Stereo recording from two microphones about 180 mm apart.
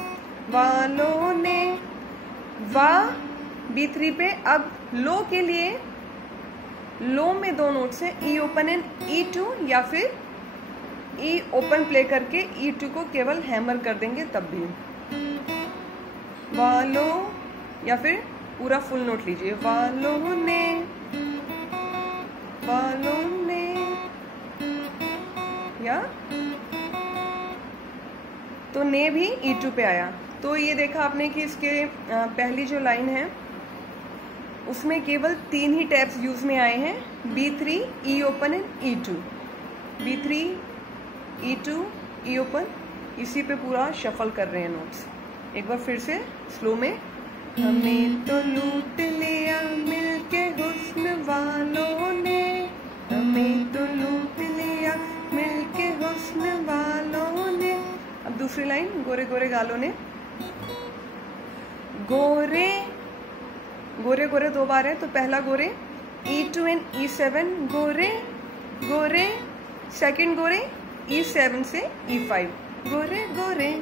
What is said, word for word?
वालों ने, वा बी थ्री पे। अब लो के लिए लो में दो नोट्स हैं, ई ओपन एंड ई टू, या फिर ई ओपन प्ले करके ई टू को केवल हैमर कर देंगे तब भी। वालों, या फिर पूरा फुल नोट लीजिए, वालों ने, वालों ने, या तो ने भी ई टू पे आया। तो ये देखा आपने कि इसके पहली जो लाइन है उसमें केवल तीन ही टैब्स यूज में आए हैं, B three, E open and E to. B three, E to, E open, इसी पे पूरा शफल कर रहे हैं नोट्स। एक बार फिर से स्लो में। हमें तो लूट लिया मिलके हुस्न वालों ने, हमें तो लूट लिया मिलके हुस्न वालों ने। अब दूसरी लाइन, गोरे गोरे गालों ने, गोरे गोरे गोरे दो बार है, तो पहला गोरे ई to and E seven, Gore Gore. Second Gore E seven से ई फाइव, गोरे गोरे।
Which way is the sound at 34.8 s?
15° right (ahead or behind).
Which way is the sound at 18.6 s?
15° right (ahead or behind).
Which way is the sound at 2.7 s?
15° right (ahead or behind).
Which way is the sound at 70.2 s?
15° right (ahead or behind).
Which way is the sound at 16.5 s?
15° right (ahead or behind).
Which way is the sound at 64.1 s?
15° right (ahead or behind).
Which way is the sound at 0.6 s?
15° right (ahead or behind).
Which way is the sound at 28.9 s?
15° right (ahead or behind).